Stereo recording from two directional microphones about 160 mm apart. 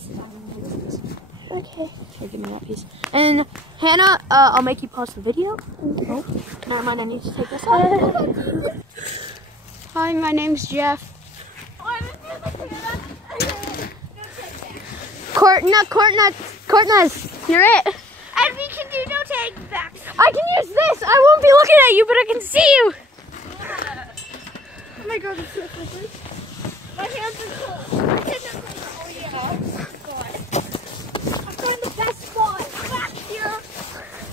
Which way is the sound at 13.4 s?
70° left (ahead or behind).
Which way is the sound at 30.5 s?
40° left (ahead or behind).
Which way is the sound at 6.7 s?
25° right (ahead or behind).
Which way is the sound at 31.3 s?
30° left (ahead or behind).